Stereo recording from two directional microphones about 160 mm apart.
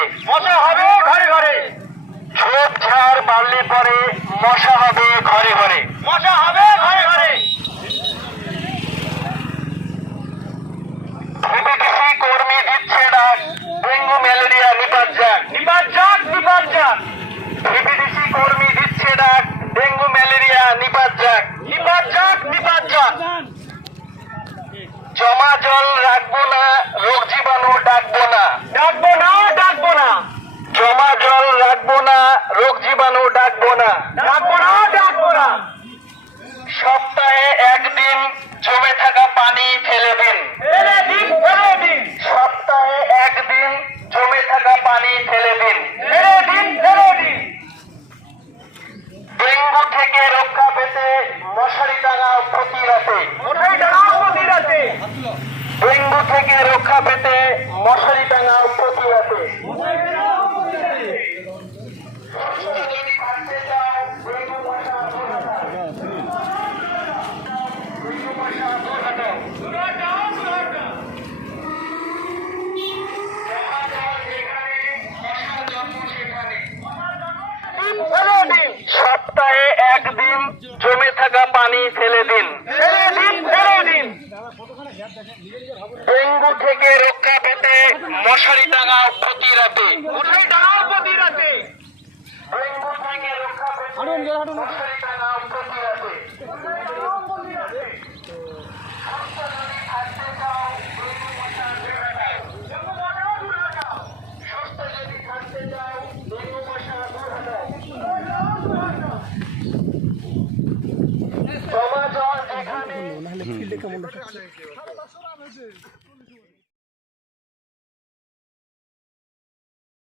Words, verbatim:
মশা হবে ঘরে ঘরে, ঝোপ ঝাড় বাড়লে পরে মশা হবে ঘরে ঘরে, মশা হবে ঘরে ঘরে। ভিপিটিসি কর্মী দিচ্ছে ডাক, ডেঙ্গু ম্যালেরিয়া নিপাত যাক, নিপাত যাক নিপাত যাক। ভিপিটিসি কর্মী দিচ্ছে ডাক, ডেঙ্গু ম্যালেরিয়া নিপাত যাক, নিপাত যাক নিপাত যাক। জমা জল রাখবো না, রোগ জীবাণু ডাকবো না, ডাকবো না ডাকবো না। জমা জল রাখবো না, রোগ জীবাণু ডাকবো না, ডাকবো না ডাকবো না। সপ্তাহে একদিন জমে থাকা পানি ফেলে দিন, ফেলে দিন ফেলে দিন। সপ্তাহে একদিন জমে থাকা পানি ফেলে দিন, ফেলে দিন ফেলে দিন। ডেঙ্গু থেকে রক্ষা পেতে মশারি টাঙাও প্রতি রাতে, মশারি টাঙাও প্রতি রাতে। ডেঙ্গু থেকে রক্ষা পেতে মশারি টাঙাও প্রতি রাতে। সপ্তাহে একদিন জমে থাকা পানি ফেলে দিন, ফেলে দিন ফেলে দিন। ডেঙ্গু থেকে রক্ষা পেতে মশারি টাঙাও প্রতি রাতে, মশারি টাঙাও প্রতি রাতে। ডেঙ্গু থেকে রক্ষা পেতে মশারি টাঙাও প্রতি রাতে। জমা জল যেখানে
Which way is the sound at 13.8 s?
15° left (ahead or behind).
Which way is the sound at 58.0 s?
55° left (ahead or behind).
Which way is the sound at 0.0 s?
15° left (ahead or behind).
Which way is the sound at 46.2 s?
15° left (ahead or behind).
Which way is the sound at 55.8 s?
20° left (ahead or behind).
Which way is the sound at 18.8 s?
15° left (ahead or behind).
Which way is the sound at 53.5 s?
15° left (ahead or behind).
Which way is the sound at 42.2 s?
30° left (ahead or behind).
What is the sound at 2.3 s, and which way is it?
Radio, 15° left (ahead or behind).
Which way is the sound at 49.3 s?
20° left (ahead or behind).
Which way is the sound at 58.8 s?
40° left (ahead or behind).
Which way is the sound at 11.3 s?
15° left (ahead or behind).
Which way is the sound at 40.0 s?
5° left (ahead or behind).